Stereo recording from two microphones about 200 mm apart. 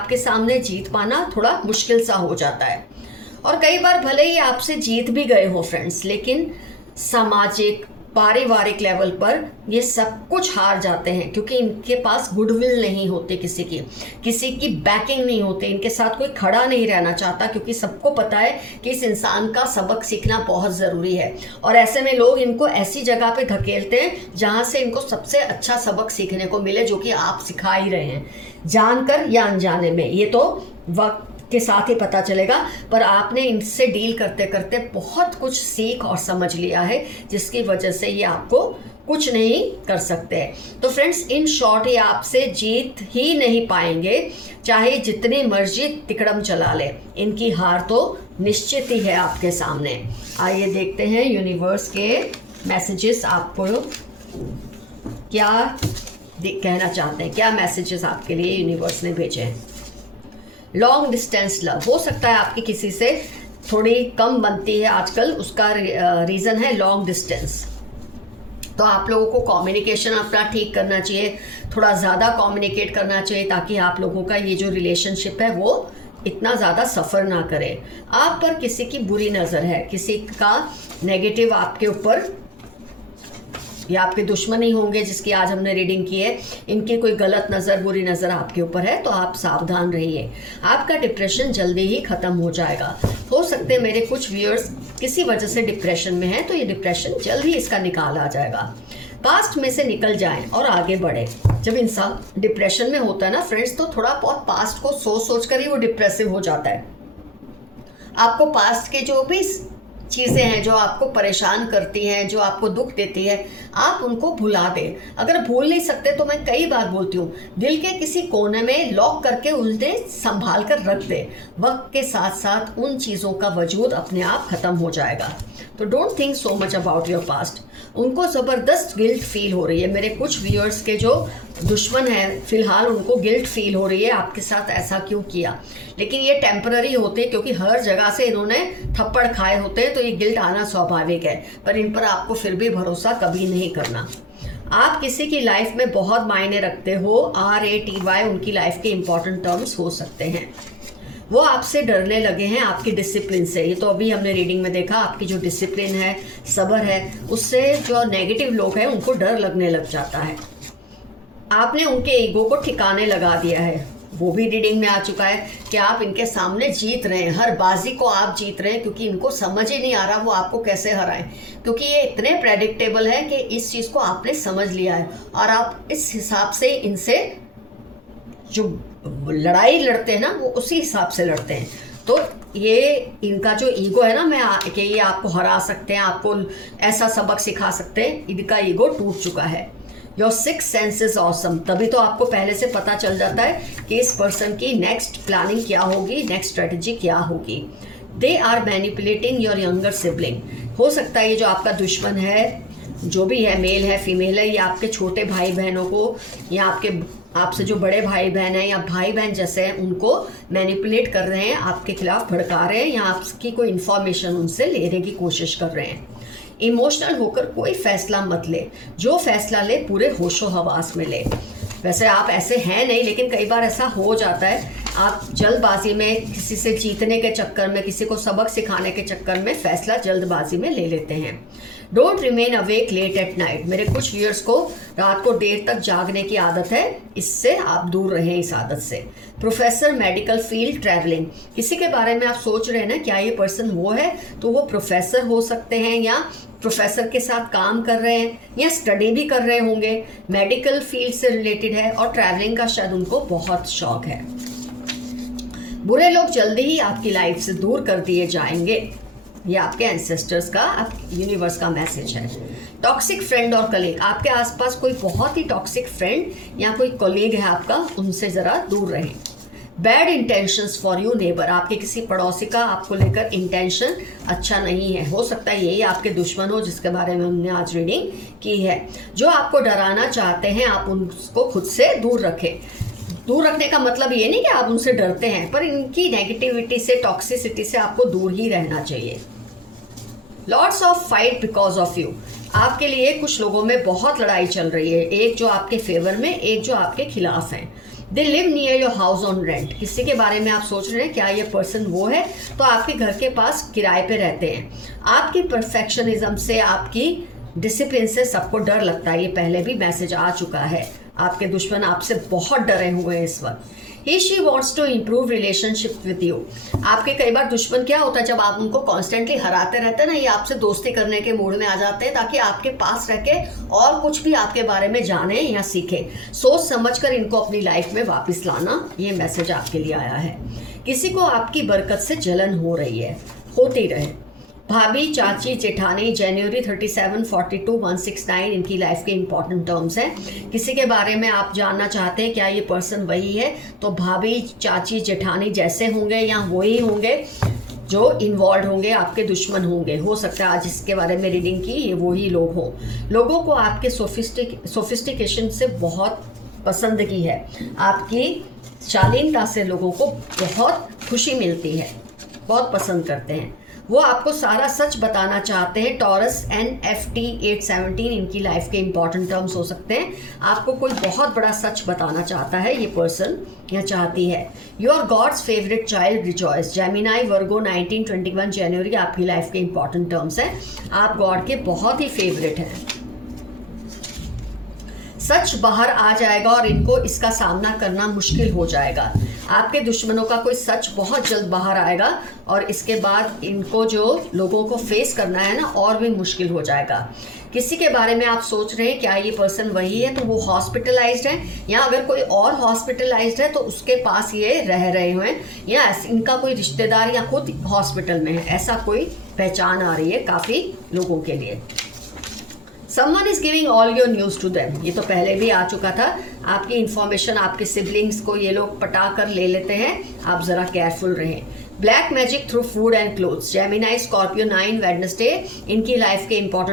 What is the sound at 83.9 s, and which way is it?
A woman's voice, 50° right (ahead or behind).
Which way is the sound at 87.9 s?
50° right (ahead or behind).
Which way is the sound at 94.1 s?
55° right (ahead or behind).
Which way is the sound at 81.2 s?
50° right (ahead or behind).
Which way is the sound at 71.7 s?
50° right (ahead or behind).